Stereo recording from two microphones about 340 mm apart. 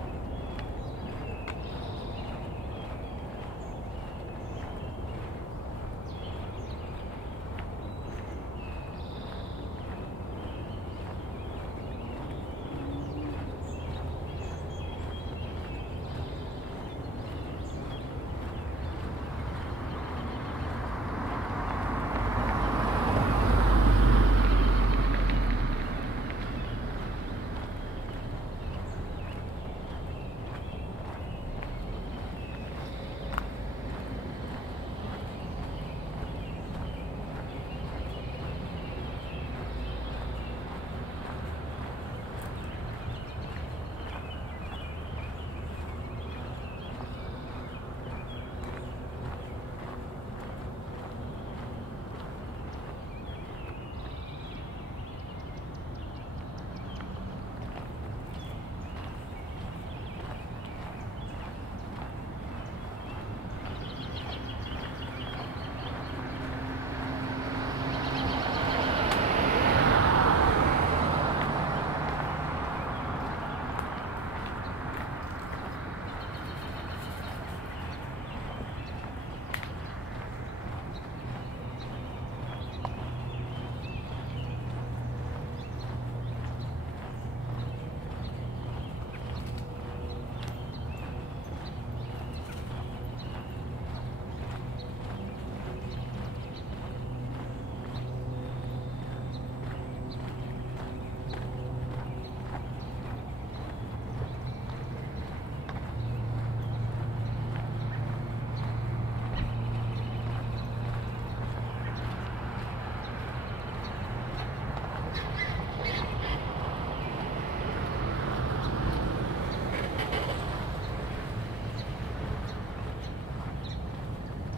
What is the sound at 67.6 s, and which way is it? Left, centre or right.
Vehicle, centre.